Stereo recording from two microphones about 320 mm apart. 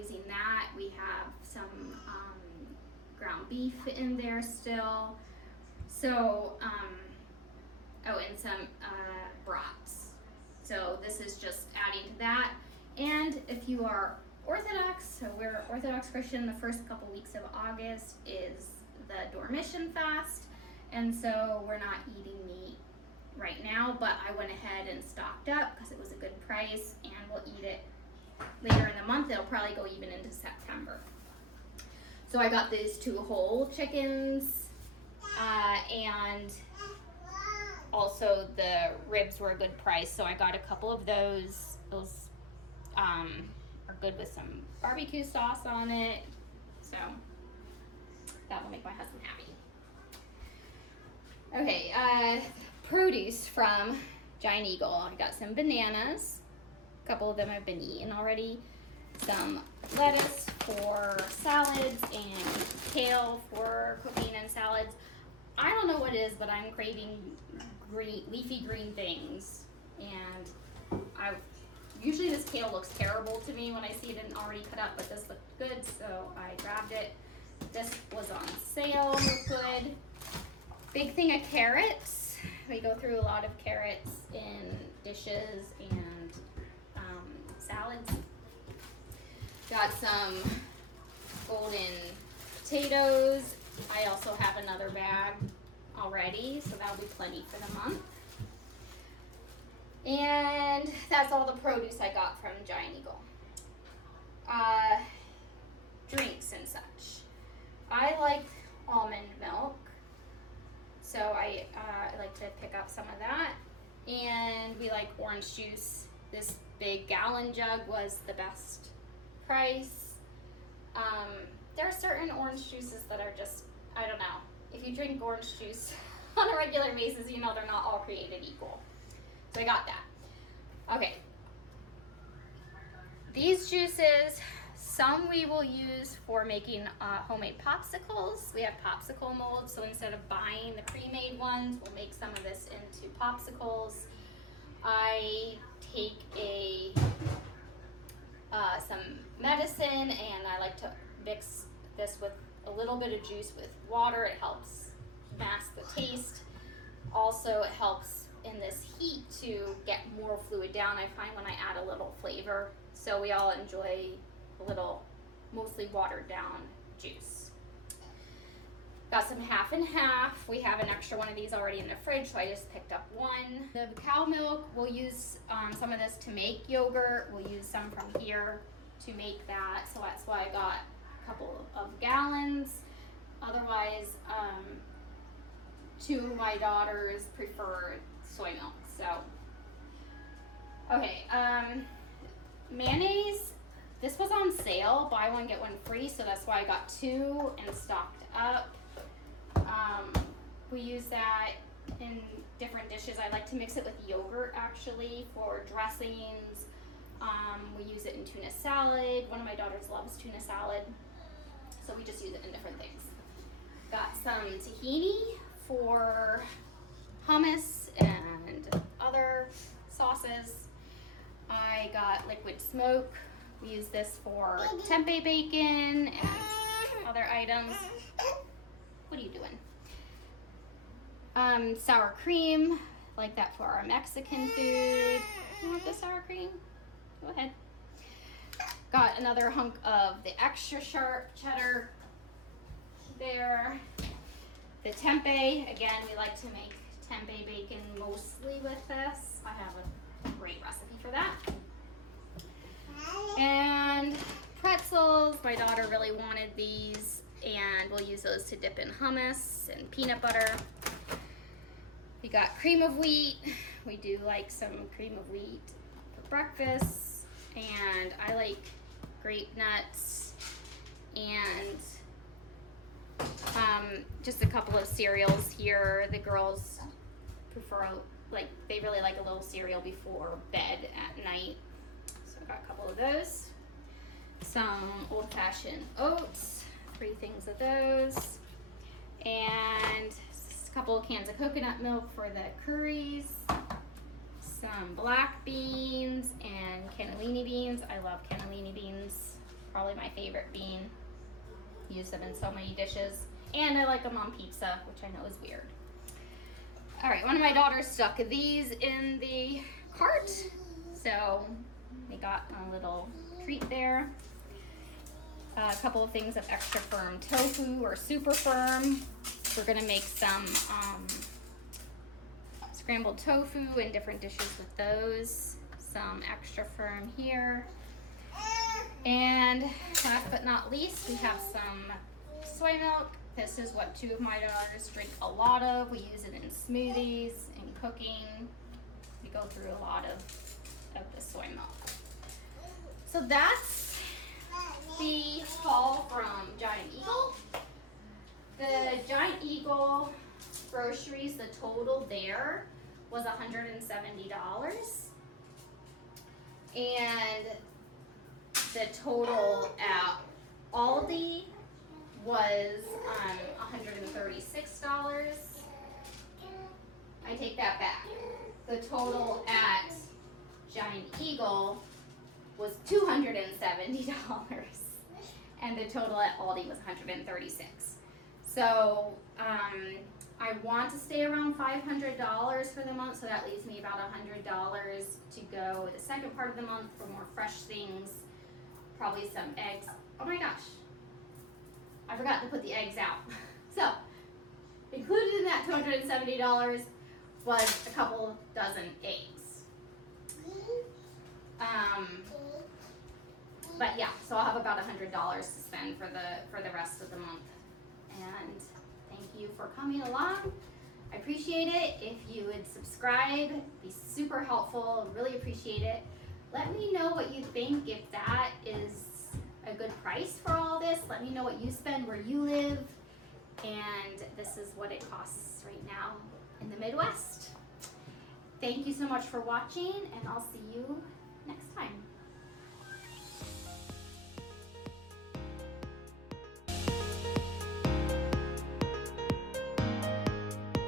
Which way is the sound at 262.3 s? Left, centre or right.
Left.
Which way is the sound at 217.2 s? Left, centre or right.
Left.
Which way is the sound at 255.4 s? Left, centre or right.
Left.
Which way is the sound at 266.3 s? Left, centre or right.
Left.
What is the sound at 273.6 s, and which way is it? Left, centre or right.
Speech, left.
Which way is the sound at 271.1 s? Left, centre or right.
Left.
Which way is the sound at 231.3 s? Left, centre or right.
Left.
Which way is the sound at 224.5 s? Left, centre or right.
Left.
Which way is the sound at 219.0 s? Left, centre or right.
Left.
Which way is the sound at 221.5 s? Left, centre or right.
Left.